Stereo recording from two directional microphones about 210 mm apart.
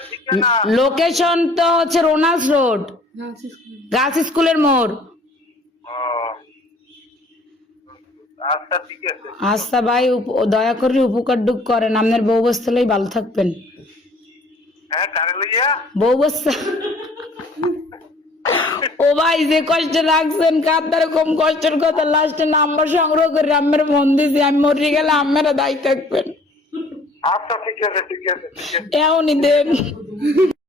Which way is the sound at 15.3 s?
25° left (ahead or behind).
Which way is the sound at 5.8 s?
25° left (ahead or behind).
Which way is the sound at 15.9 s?
Centre (ahead or behind).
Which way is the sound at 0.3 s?
25° left (ahead or behind).